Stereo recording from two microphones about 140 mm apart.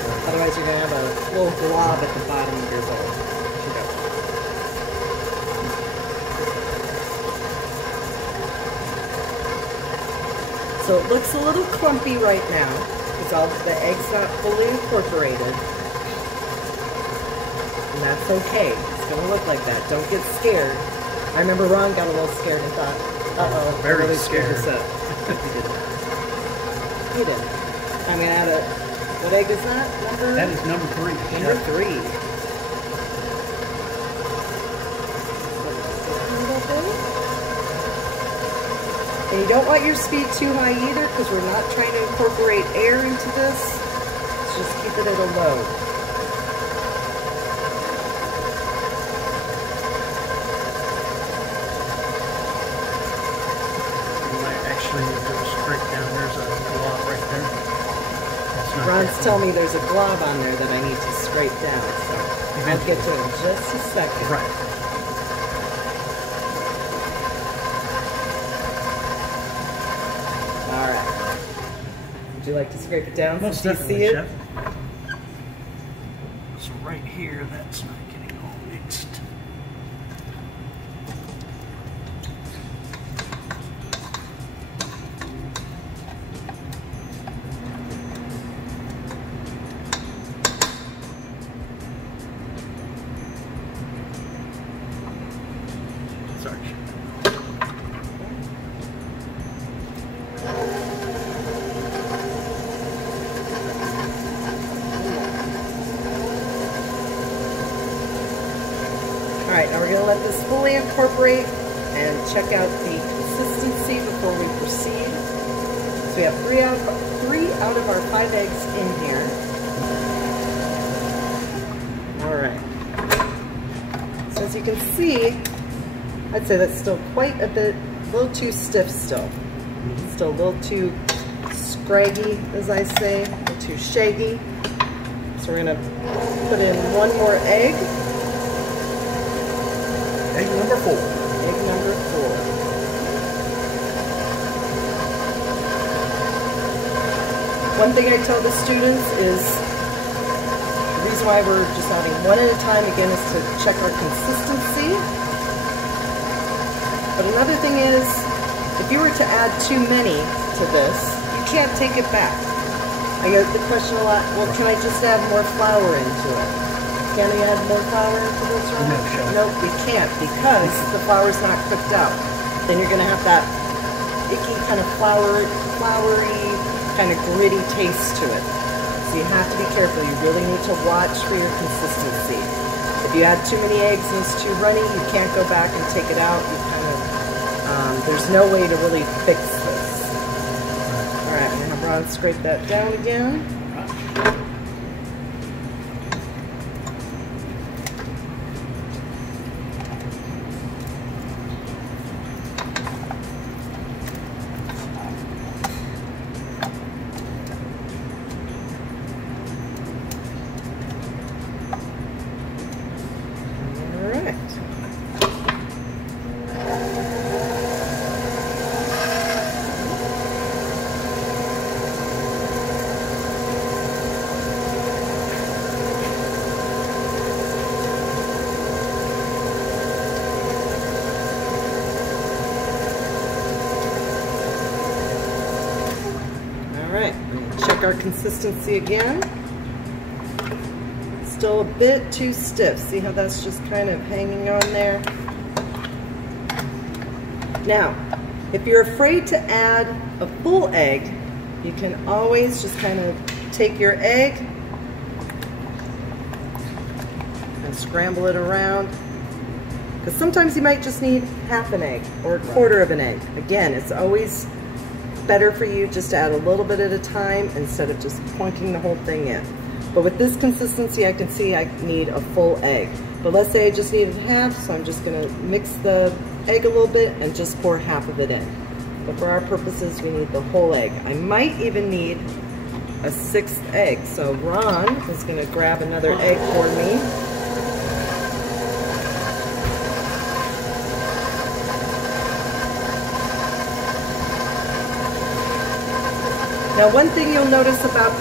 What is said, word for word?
Otherwise, you're gonna have a little blob at the bottom of your bowl. So it looks a little clumpy right now because all the egg's not fully incorporated. And that's okay. It's gonna look like that. Don't get scared. I remember Ron got a little scared and thought, uh-oh, very really scared. This up. He didn't. He didn't. I'm gonna add a, what egg is that? Number? That is number three. Number sure. three. And you don't want your speed too high either because we're not trying to incorporate air into this. Let's just keep it at a low. You might actually go straight down. There's a glob right there. Ron's telling me there's a glob on there that I need to scrape down. So I'll get to it in just a second. Right. Would you like to scrape it down Most since you see it? Chef. So right here, that's not getting all mixed. Sorry. Alright, now we're going to let this fully incorporate and check out the consistency before we proceed. So we have three out of, three out of our five eggs in here. Alright. So as you can see, I'd say that's still quite a bit, a little too stiff still. Still a little too scraggy, as I say, a little too shaggy. So we're going to put in one more egg. Egg number four. Egg number four. One thing I tell the students is the reason why we're just adding one at a time again is to check our consistency. But another thing is, if you were to add too many to this, you can't take it back. I get the question a lot, well, can I just add more flour into it? Can we add more flour into this one? No, sure. Nope, we can't because the flour's not cooked out. Then you're going to have that icky kind of flour, floury, kind of gritty taste to it. So you have to be careful. You really need to watch for your consistency. If you add too many eggs and it's too runny, you can't go back and take it out. You kind of, um, there's no way to really fix this. All right, I'm going to have Ron scrape that down again. Our consistency again. Still a bit too stiff. See how that's just kind of hanging on there? Now, if you're afraid to add a full egg, you can always just kind of take your egg and scramble it around. Because sometimes you might just need half an egg or a quarter of an egg. Again, it's always better for you just to add a little bit at a time instead of just plunking the whole thing in. But with this consistency, I can see I need a full egg. But let's say I just needed half, so I'm just going to mix the egg a little bit and just pour half of it in. But for our purposes, we need the whole egg. I might even need a sixth egg. So Ron is going to grab another egg for me. Now, one thing you'll notice about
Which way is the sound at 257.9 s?
30° right (ahead or behind).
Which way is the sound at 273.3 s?
40° right (ahead or behind).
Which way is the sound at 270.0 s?
35° right (ahead or behind).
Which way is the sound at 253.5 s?
70° right (ahead or behind).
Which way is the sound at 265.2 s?
25° right (ahead or behind).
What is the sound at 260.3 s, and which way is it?
Speech, 25° right (ahead or behind).